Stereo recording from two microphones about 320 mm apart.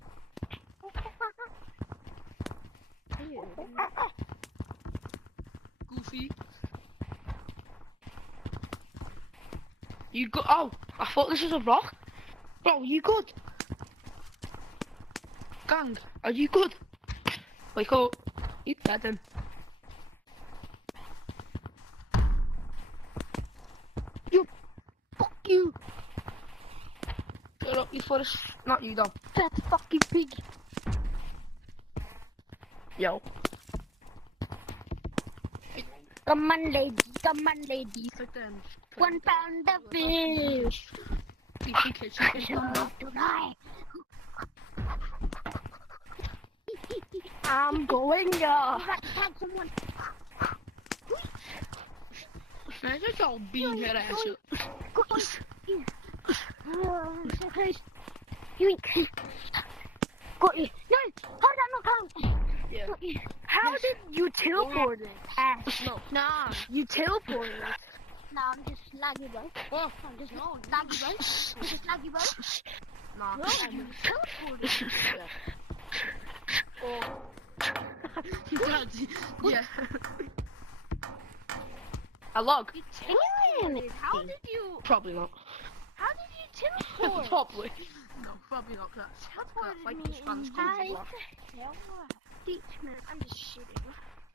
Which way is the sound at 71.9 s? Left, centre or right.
Right.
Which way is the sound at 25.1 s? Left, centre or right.
Right.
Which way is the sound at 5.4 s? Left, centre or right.
Left.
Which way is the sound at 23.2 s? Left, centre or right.
Centre.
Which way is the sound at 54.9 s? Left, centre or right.
Right.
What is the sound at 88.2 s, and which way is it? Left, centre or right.
Speech, left.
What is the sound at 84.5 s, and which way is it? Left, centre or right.
Speech, right.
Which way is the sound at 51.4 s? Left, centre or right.
Centre.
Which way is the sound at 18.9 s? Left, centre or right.
Centre.